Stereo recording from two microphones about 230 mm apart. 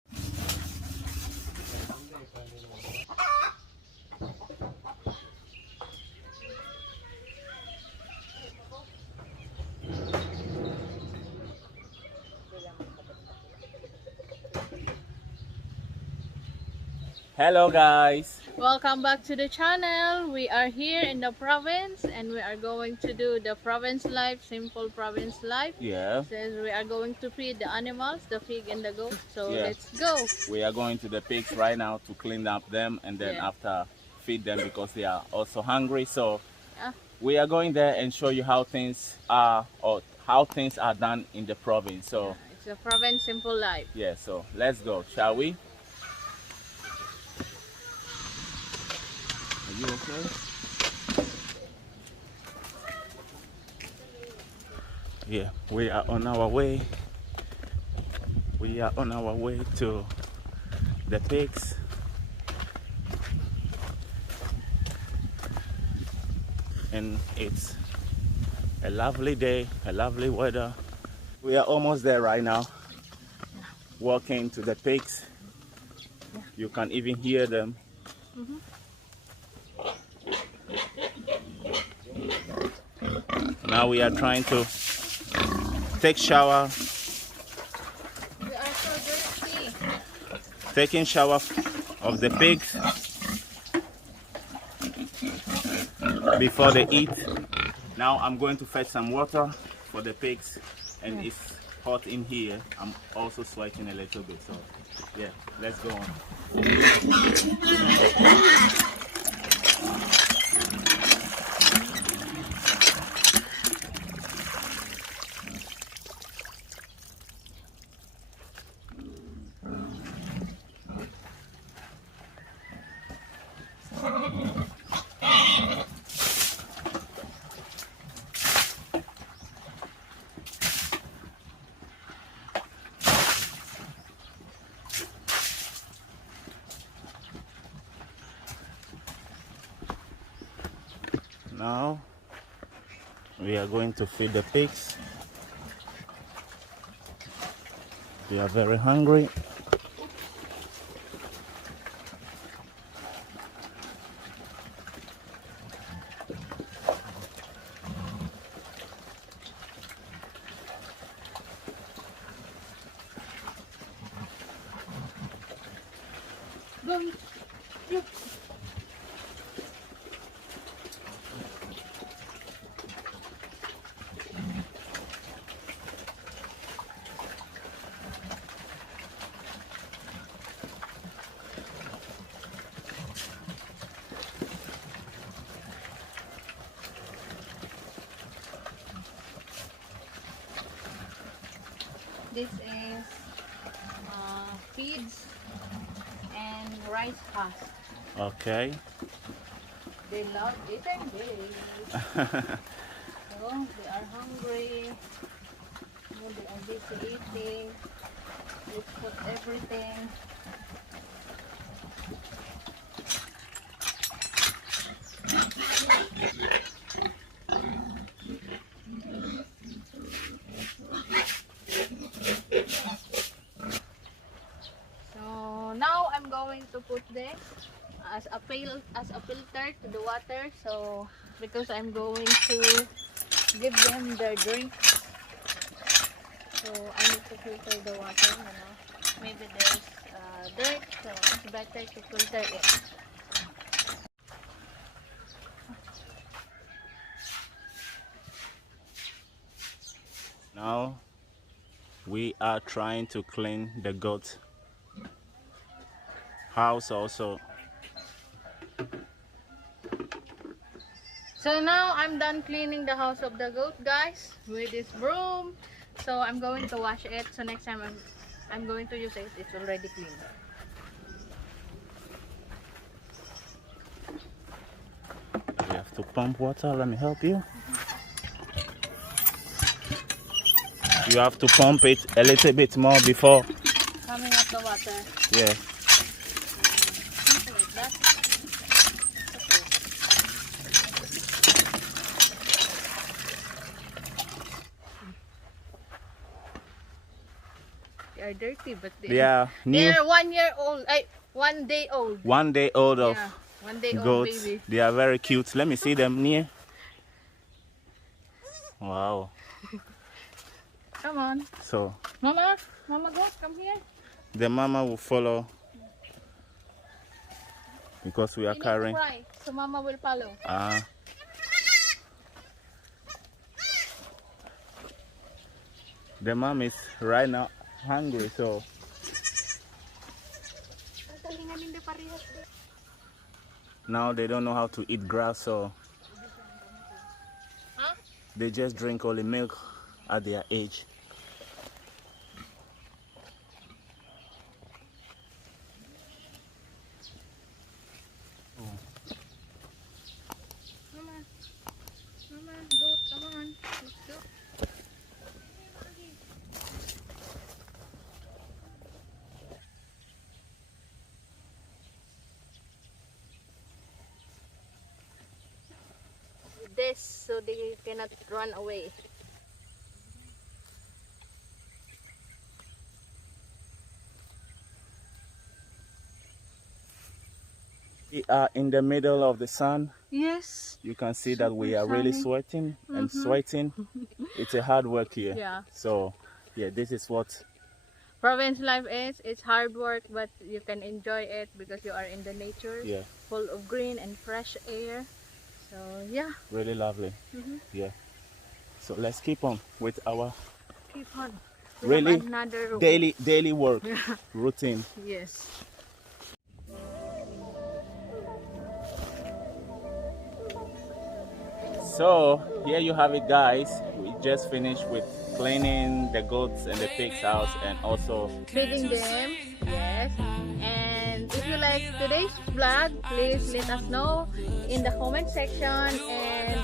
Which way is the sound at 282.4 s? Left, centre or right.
Centre.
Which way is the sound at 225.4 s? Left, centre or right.
Centre.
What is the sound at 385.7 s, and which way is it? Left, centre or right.
Speech, centre.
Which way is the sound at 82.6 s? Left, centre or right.
Centre.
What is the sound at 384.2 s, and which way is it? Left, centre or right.
Speech, centre.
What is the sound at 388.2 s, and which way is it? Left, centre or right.
Speech, centre.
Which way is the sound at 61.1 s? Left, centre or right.
Centre.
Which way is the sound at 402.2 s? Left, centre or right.
Centre.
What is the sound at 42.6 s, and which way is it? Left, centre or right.
Speech, centre.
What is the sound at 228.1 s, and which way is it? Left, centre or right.
Speech, centre.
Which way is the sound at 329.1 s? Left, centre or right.
Centre.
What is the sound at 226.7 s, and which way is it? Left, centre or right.
Speech, centre.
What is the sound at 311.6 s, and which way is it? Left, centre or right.
Speech, centre.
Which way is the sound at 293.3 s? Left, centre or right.
Centre.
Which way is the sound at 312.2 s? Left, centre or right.
Right.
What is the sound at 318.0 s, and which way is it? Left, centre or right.
Speech, centre.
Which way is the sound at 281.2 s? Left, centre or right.
Centre.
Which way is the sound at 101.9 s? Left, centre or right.
Centre.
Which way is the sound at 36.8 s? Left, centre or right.
Centre.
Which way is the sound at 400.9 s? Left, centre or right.
Centre.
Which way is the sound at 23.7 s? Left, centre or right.
Centre.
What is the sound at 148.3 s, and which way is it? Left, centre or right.
Speech, right.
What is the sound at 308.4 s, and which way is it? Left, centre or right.
Bleat, centre.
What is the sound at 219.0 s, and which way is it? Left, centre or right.
Pig, right.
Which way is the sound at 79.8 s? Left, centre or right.
Left.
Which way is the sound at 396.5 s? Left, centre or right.
Centre.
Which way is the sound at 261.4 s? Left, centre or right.
Centre.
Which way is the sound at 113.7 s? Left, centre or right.
Centre.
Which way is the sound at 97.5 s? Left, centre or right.
Centre.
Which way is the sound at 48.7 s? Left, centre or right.
Centre.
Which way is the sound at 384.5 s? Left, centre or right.
Centre.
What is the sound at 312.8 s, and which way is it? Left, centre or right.
Speech, right.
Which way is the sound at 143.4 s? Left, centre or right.
Centre.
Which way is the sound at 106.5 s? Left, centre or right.
Right.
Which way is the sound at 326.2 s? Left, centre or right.
Centre.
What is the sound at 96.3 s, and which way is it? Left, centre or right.
Speech, centre.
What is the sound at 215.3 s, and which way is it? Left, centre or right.
Pig, right.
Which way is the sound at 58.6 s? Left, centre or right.
Centre.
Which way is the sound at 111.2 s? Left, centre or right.
Centre.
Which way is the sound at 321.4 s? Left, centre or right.
Centre.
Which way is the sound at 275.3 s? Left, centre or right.
Centre.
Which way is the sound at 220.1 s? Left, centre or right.
Right.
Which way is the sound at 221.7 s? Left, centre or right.
Right.